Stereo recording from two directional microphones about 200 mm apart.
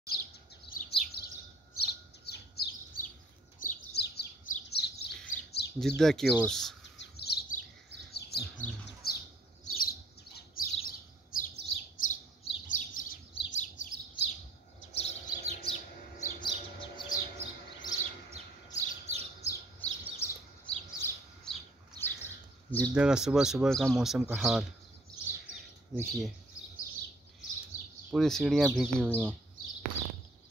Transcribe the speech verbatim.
Jeddah Kiosk. जिद्दा का सुबह सुबह का मौसम का हाल देखिए, पूरी सीढ़ियाँ भीगी हुई हैं।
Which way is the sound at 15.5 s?
30° right (ahead or behind).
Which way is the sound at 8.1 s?
50° left (ahead or behind).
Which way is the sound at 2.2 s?
55° left (ahead or behind).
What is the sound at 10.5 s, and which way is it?
Chirp, 45° left (ahead or behind).